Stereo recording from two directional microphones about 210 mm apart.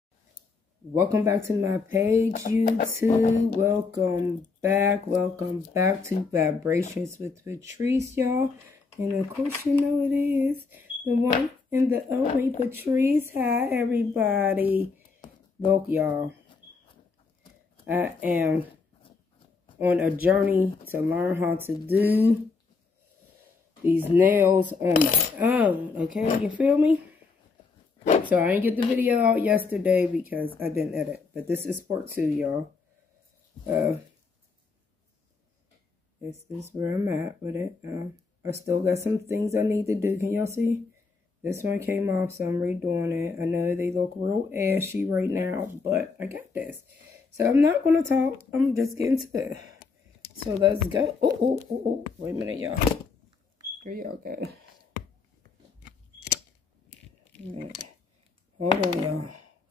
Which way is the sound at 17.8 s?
10° right (ahead or behind).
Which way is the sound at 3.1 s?
35° left (ahead or behind).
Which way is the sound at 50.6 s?
20° right (ahead or behind).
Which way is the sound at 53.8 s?
45° right (ahead or behind).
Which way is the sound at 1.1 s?
15° right (ahead or behind).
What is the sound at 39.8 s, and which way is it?
Speech, 10° right (ahead or behind).